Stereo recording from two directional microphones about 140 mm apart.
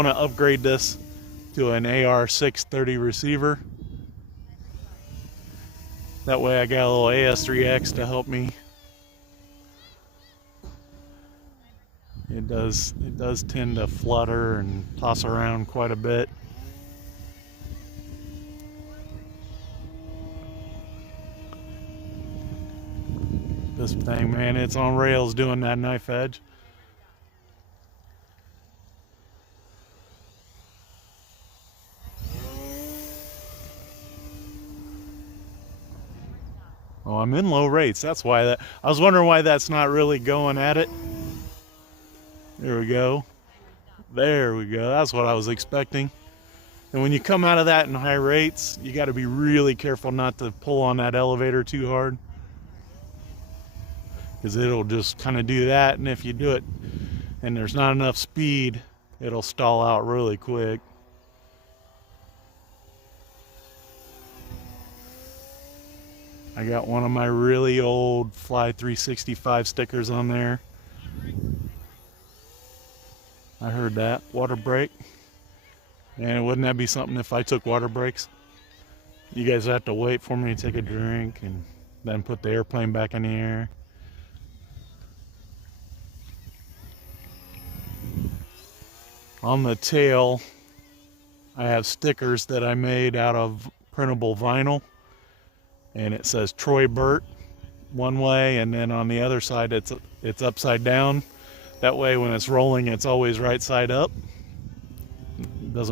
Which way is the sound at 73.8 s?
45° left (ahead or behind).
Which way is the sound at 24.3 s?
45° left (ahead or behind).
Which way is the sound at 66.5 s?
45° left (ahead or behind).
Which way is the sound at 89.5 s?
45° left (ahead or behind).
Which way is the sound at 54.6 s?
50° left (ahead or behind).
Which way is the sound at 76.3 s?
50° left (ahead or behind).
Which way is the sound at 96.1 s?
45° left (ahead or behind).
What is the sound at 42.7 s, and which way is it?
Speech, 45° left (ahead or behind).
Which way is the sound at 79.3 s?
50° left (ahead or behind).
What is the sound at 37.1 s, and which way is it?
Speech, 45° left (ahead or behind).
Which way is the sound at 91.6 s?
50° left (ahead or behind).